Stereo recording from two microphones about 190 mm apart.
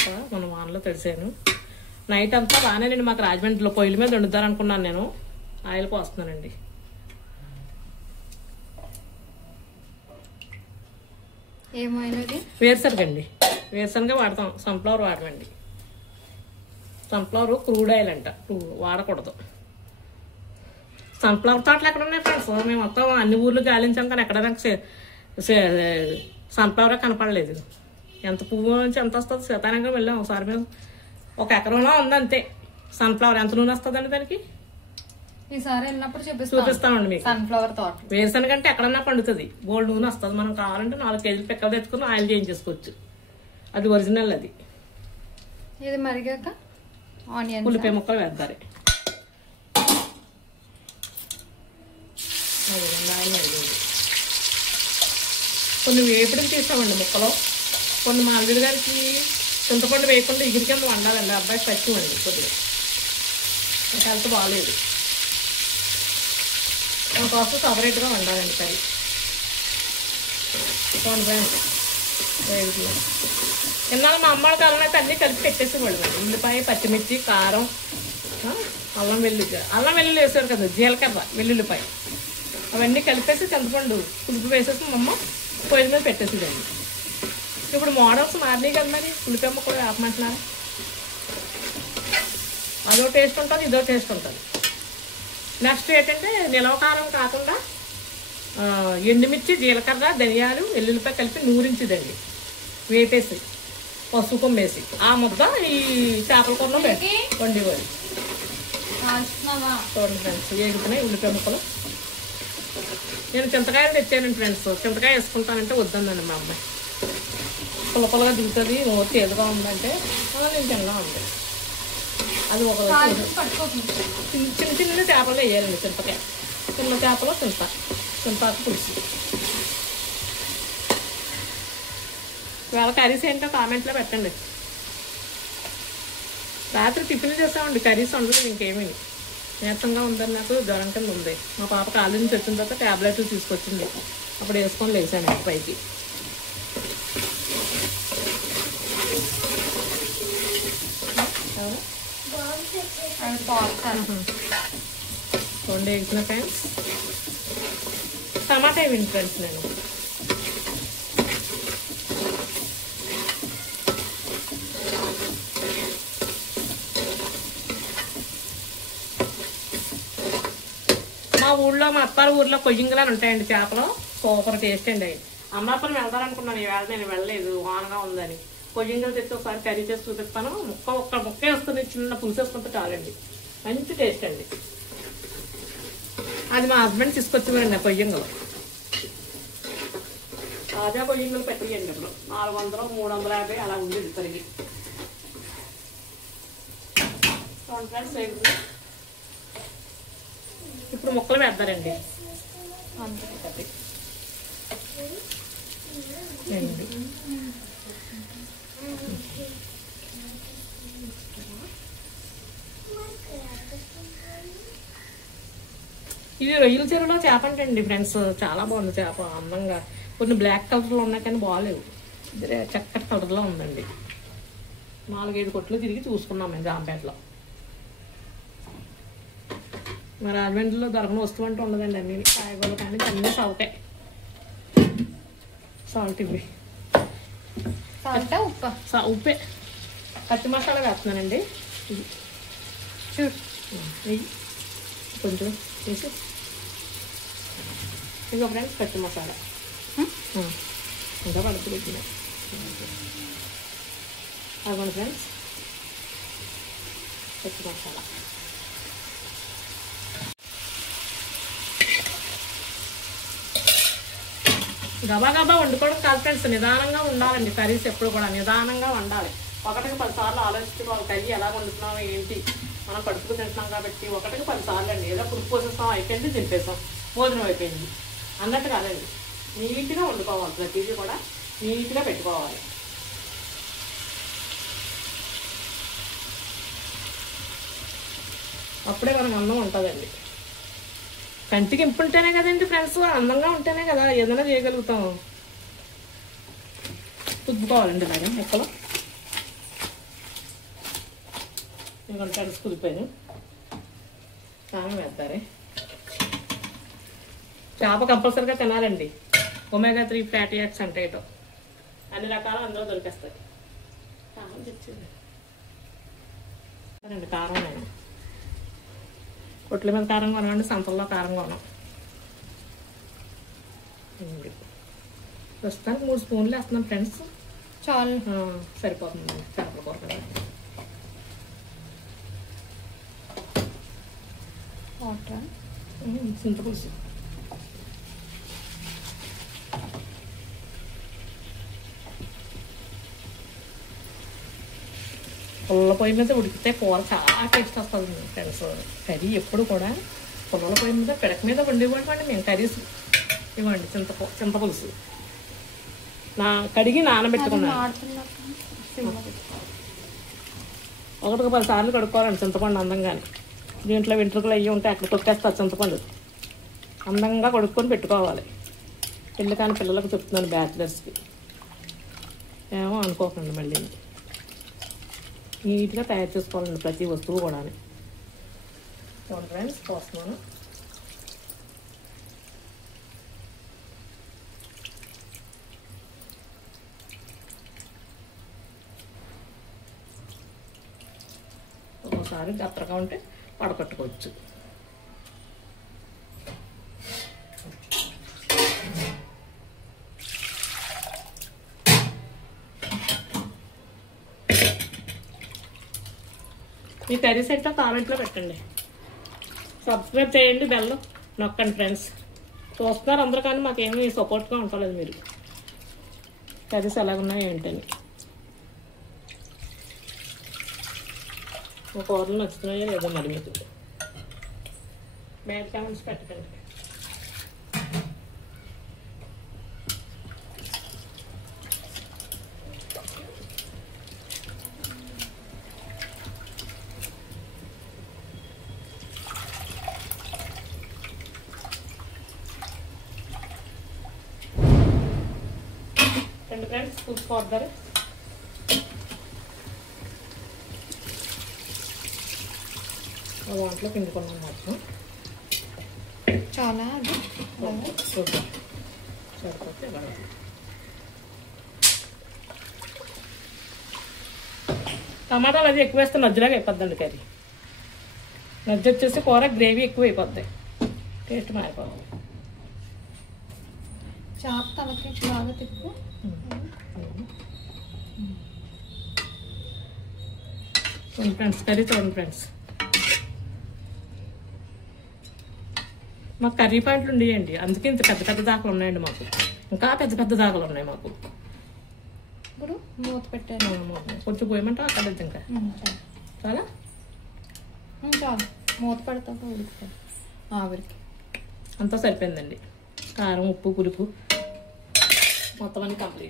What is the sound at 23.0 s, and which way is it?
A woman's voice, 55° left (ahead or behind).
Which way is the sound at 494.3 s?
55° left (ahead or behind).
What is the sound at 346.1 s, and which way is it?
Frying, 55° left (ahead or behind).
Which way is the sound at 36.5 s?
65° left (ahead or behind).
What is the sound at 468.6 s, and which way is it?
A woman's voice, 45° left (ahead or behind).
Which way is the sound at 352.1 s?
70° left (ahead or behind).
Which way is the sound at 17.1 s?
65° left (ahead or behind).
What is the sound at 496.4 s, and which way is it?
Speech, 60° left (ahead or behind).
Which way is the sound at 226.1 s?
40° left (ahead or behind).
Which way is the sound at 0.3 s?
65° left (ahead or behind).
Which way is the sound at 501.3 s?
55° left (ahead or behind).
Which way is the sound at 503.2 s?
65° left (ahead or behind).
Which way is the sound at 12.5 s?
65° left (ahead or behind).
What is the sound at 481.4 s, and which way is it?
Speech, 65° left (ahead or behind).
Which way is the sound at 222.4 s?
65° left (ahead or behind).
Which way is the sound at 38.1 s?
65° left (ahead or behind).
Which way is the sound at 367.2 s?
10° left (ahead or behind).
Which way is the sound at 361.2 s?
20° left (ahead or behind).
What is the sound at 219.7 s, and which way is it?
A woman's voice, 65° left (ahead or behind).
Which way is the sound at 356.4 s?
10° left (ahead or behind).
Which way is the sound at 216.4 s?
60° left (ahead or behind).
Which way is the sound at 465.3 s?
50° left (ahead or behind).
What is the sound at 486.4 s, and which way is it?
Speech, 60° left (ahead or behind).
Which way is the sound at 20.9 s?
60° left (ahead or behind).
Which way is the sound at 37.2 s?
10° left (ahead or behind).